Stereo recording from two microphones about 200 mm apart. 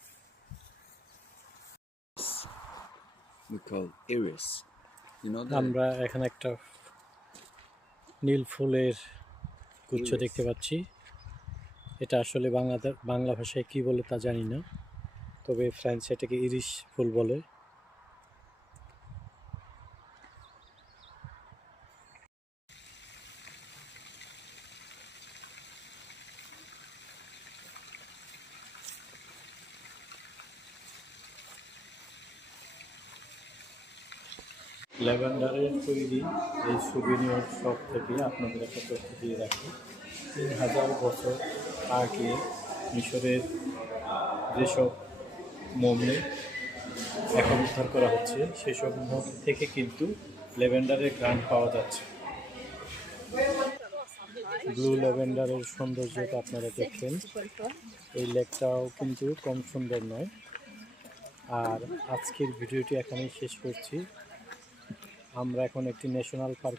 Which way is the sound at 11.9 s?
Centre (ahead or behind).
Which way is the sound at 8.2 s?
5° right (ahead or behind).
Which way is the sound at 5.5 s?
Centre (ahead or behind).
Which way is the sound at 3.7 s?
40° left (ahead or behind).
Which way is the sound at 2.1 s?
30° left (ahead or behind).